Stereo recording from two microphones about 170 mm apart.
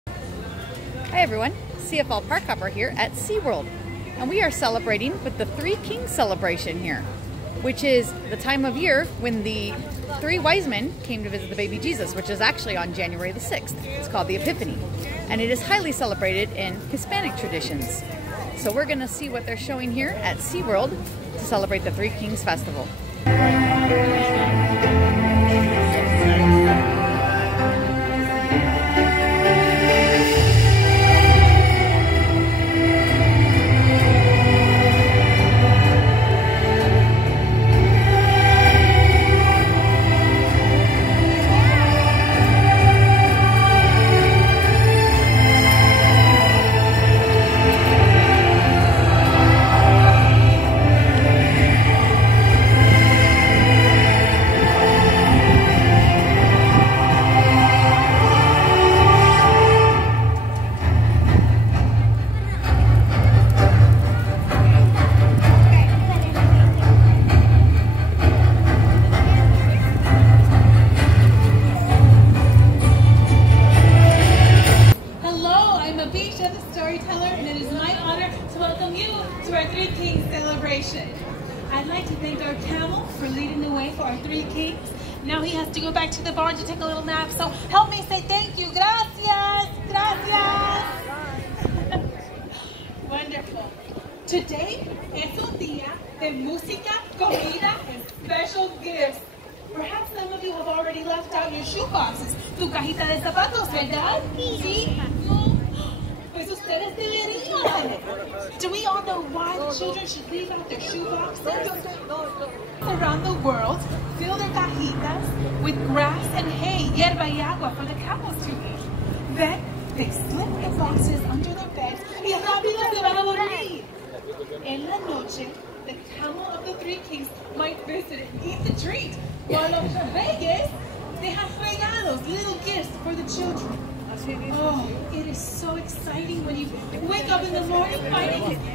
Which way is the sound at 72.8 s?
35° left (ahead or behind).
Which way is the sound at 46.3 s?
50° right (ahead or behind).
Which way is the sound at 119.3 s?
15° left (ahead or behind).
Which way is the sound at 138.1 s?
70° left (ahead or behind).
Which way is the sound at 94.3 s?
55° left (ahead or behind).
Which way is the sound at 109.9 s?
45° left (ahead or behind).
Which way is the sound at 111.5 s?
30° right (ahead or behind).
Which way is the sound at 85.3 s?
Centre (ahead or behind).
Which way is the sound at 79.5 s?
75° left (ahead or behind).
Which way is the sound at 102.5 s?
10° left (ahead or behind).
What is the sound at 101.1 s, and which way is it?
A woman's voice, 45° left (ahead or behind).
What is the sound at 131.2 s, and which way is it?
A woman's voice, 70° left (ahead or behind).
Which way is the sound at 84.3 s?
15° left (ahead or behind).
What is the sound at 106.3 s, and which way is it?
Speech, 35° left (ahead or behind).